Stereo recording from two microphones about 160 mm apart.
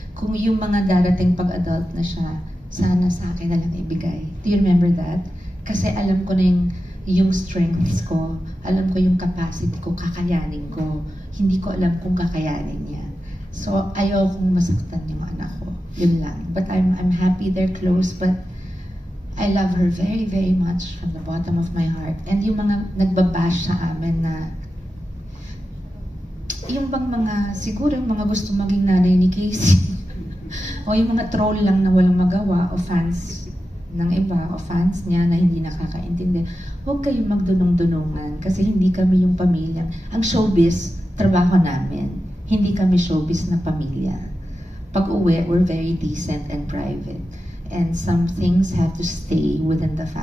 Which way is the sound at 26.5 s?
50° right (ahead or behind).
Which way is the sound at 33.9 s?
50° right (ahead or behind).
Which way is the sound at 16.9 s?
50° right (ahead or behind).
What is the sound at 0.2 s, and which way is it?
A woman's voice, 55° right (ahead or behind).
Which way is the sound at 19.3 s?
50° right (ahead or behind).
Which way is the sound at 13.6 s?
50° right (ahead or behind).